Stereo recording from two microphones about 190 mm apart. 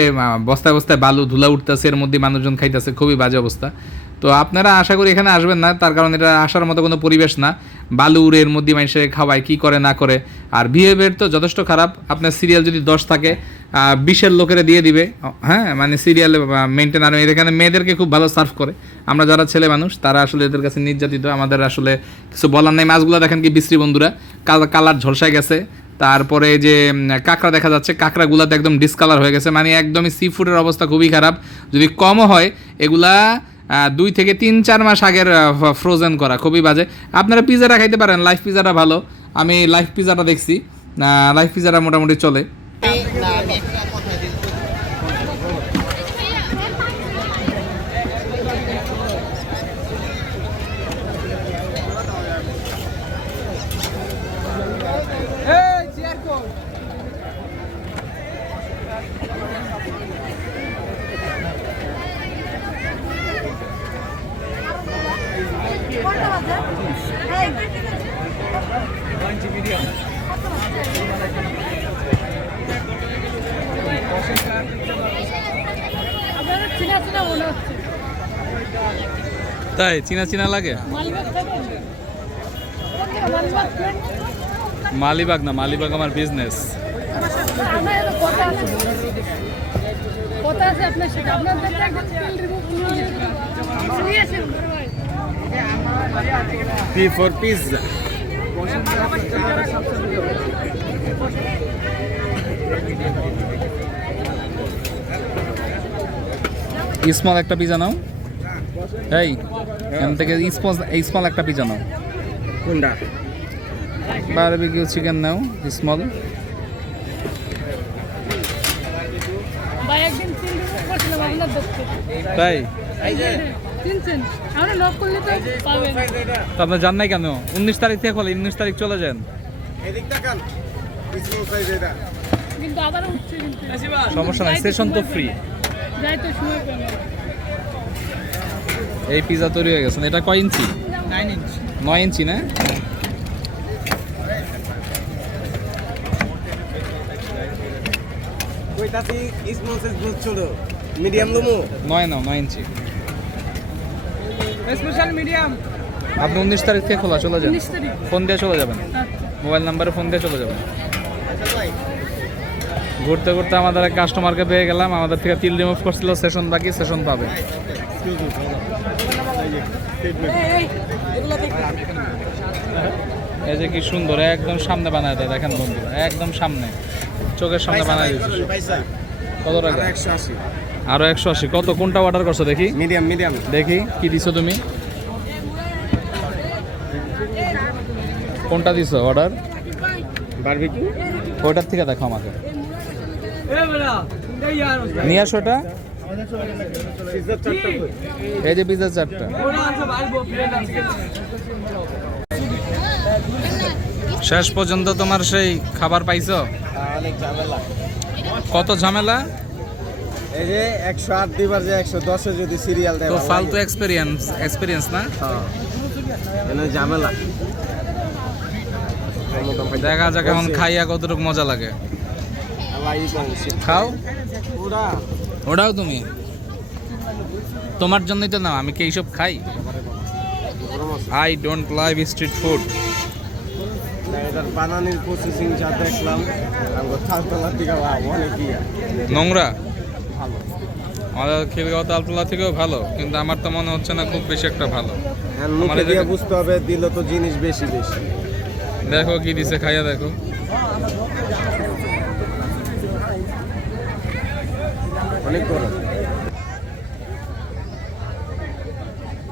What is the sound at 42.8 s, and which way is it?
Vehicle, 65° right (ahead or behind).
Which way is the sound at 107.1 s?
25° right (ahead or behind).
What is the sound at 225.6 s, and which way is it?
A man's voice, 45° right (ahead or behind).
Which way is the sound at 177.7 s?
55° right (ahead or behind).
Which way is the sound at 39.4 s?
25° left (ahead or behind).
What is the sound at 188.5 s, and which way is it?
Speech, 25° right (ahead or behind).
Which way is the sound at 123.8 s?
55° left (ahead or behind).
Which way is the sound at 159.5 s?
10° right (ahead or behind).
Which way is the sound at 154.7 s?
60° left (ahead or behind).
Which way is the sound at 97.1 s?
65° right (ahead or behind).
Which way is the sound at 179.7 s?
55° right (ahead or behind).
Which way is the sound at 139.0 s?
20° right (ahead or behind).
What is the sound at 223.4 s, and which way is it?
Speech, 15° right (ahead or behind).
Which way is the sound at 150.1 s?
50° right (ahead or behind).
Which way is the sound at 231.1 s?
10° right (ahead or behind).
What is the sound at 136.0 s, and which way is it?
Speech, 55° left (ahead or behind).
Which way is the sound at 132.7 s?
35° left (ahead or behind).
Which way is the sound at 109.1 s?
25° right (ahead or behind).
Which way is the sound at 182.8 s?
65° right (ahead or behind).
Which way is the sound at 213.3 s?
Centre (ahead or behind).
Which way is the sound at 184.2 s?
25° right (ahead or behind).